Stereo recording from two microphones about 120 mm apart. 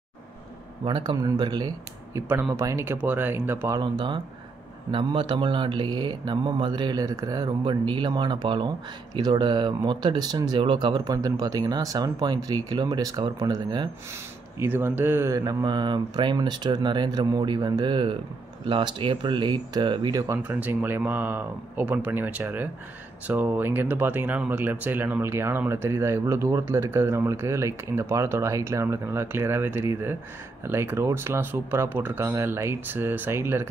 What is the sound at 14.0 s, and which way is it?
A man's voice, 20° right (ahead or behind).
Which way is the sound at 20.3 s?
20° right (ahead or behind).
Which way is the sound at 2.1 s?
20° right (ahead or behind).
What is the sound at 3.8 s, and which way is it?
A man's voice, 40° right (ahead or behind).